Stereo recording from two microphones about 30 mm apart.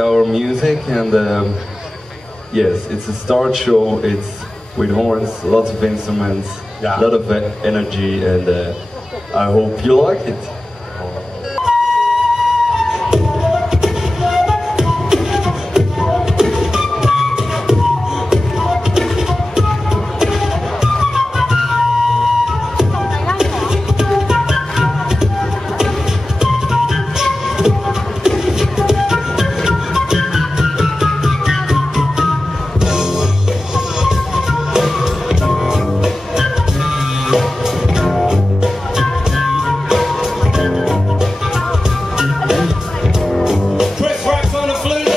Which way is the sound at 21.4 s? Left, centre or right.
Centre.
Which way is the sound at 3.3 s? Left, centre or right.
Centre.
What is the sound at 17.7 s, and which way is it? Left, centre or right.
Music, right.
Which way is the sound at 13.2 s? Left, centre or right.
Centre.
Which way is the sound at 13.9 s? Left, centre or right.
Centre.